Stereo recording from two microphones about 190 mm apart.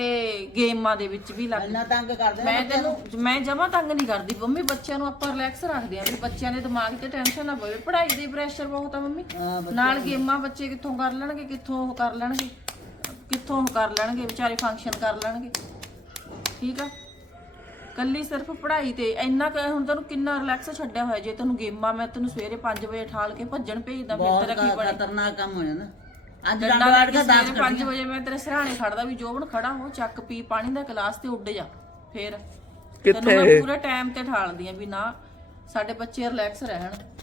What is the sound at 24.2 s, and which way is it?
A man's voice, 60° left (ahead or behind).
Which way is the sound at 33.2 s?
10° left (ahead or behind).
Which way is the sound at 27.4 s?
Centre (ahead or behind).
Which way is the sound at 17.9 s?
5° right (ahead or behind).